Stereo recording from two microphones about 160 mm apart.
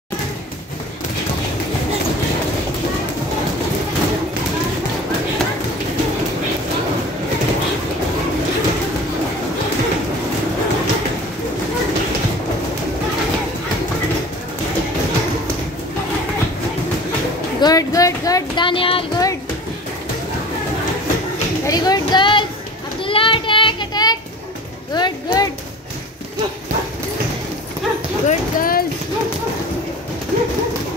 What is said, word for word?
Good, good, good, Daniel, good. Very good, girls. Abdullah, attack, attack. Good, good. Good, girls.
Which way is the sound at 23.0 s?
35° left (ahead or behind).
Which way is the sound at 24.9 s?
25° left (ahead or behind).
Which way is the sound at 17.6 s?
20° left (ahead or behind).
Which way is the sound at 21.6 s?
25° left (ahead or behind).